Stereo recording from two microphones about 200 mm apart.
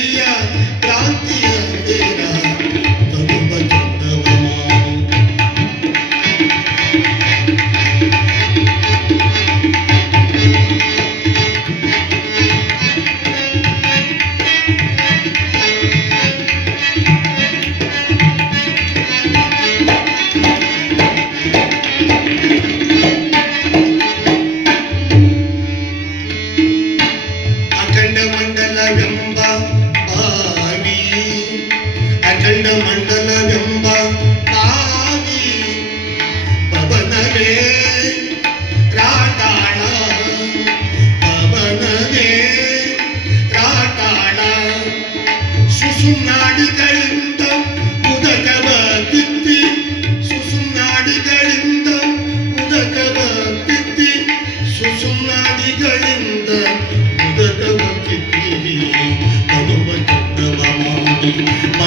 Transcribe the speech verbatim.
ಅಖಂಡ ಮಂಡಲವೆಂಬ ಪಾವಿ ಪವನವೇ ರಾಟಾಳ ಪವನವೇ ರಾಟಾಳ ಸುಸುನಾಡಿಗಳಿಂದ ಉದಕವ ಬಿತ್ತಿ ಸುಸುನಾಡಿಗಳಿಂದ ಉದಕವ ಬಿತ್ತಿ ಸುಸುನಾಡಿಗಳಿಂದ ಉದಕವ ಕಿತ್ತಿ ಬರುವ ಚಂದವ ಮಾಡಿ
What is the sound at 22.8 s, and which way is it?
Tabla, 60° left (ahead or behind).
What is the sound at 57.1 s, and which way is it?
Tabla, 60° left (ahead or behind).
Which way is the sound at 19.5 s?
60° left (ahead or behind).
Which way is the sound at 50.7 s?
60° left (ahead or behind).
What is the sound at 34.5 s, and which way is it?
Tabla, 60° left (ahead or behind).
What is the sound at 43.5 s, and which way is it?
Music, 60° left (ahead or behind).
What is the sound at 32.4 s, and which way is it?
Music, 60° left (ahead or behind).